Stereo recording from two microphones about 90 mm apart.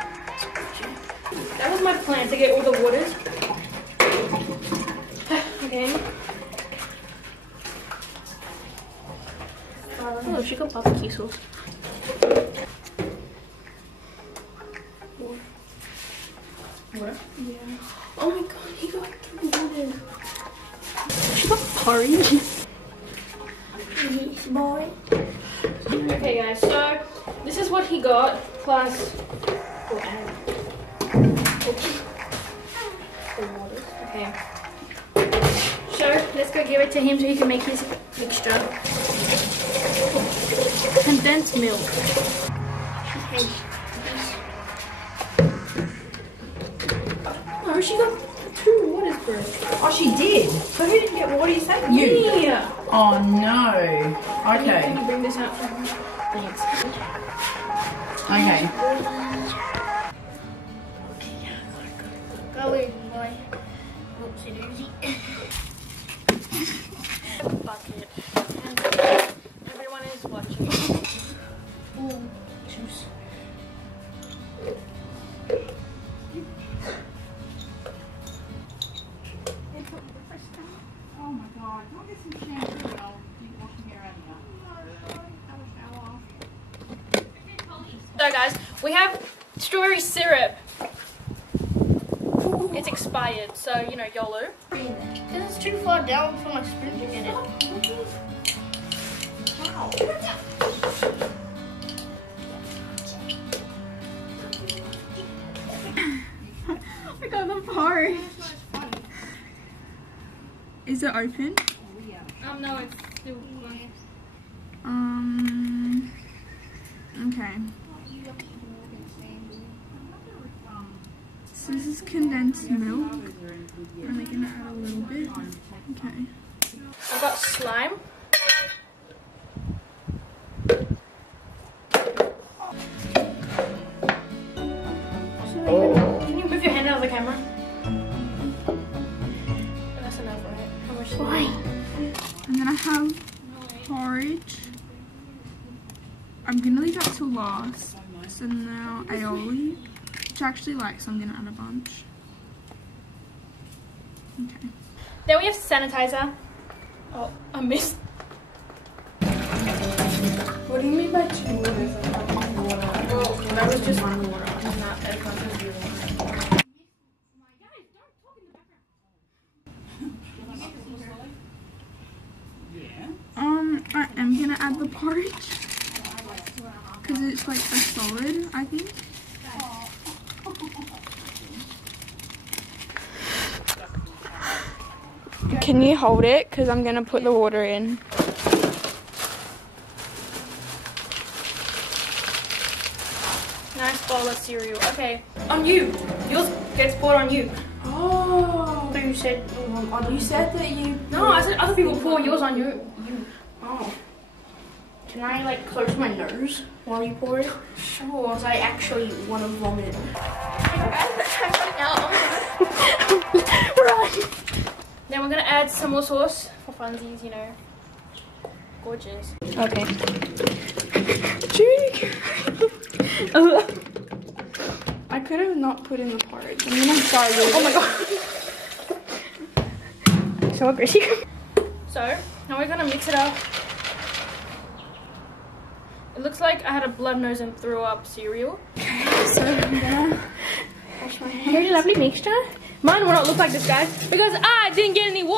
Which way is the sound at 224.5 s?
20° right (ahead or behind).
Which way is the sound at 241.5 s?
20° right (ahead or behind).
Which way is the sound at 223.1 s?
20° right (ahead or behind).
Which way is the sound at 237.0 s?
20° left (ahead or behind).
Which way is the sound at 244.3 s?
10° right (ahead or behind).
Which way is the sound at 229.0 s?
20° right (ahead or behind).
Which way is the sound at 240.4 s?
20° right (ahead or behind).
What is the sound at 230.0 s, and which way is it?
Music, 15° right (ahead or behind).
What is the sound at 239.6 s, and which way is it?
A woman's voice, 20° right (ahead or behind).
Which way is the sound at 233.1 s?
5° left (ahead or behind).